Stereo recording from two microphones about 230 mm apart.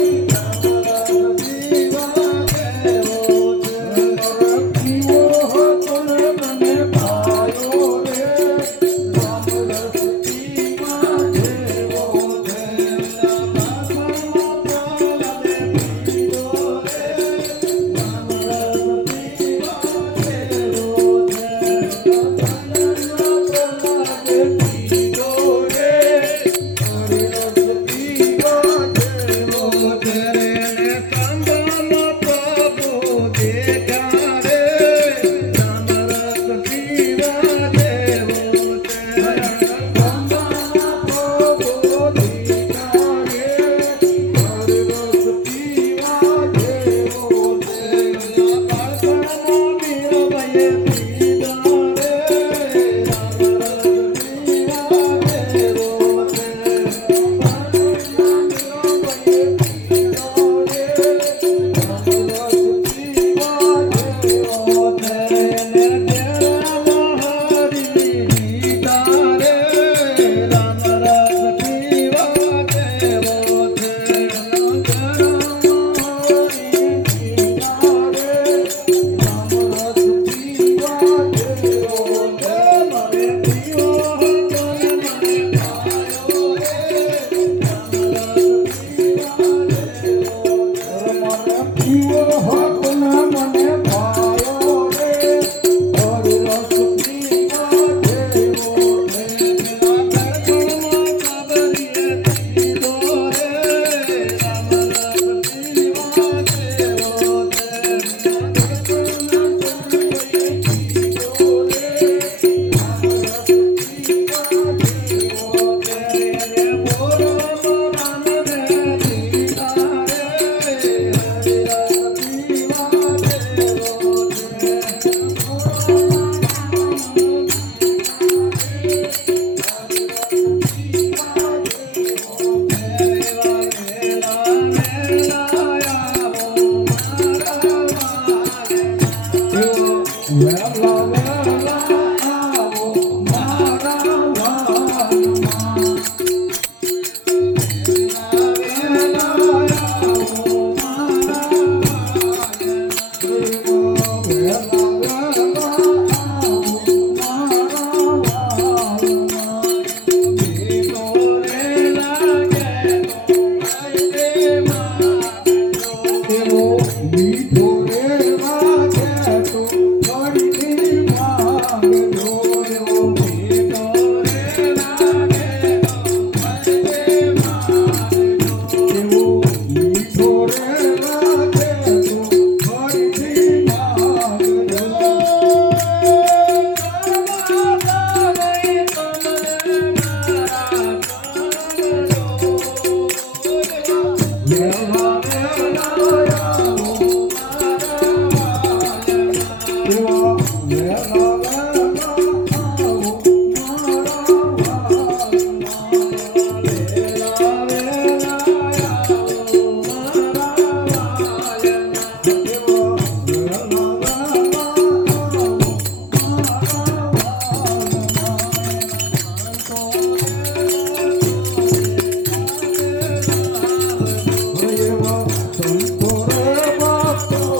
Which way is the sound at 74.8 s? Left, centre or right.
Left.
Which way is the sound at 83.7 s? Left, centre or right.
Right.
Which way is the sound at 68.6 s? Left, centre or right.
Left.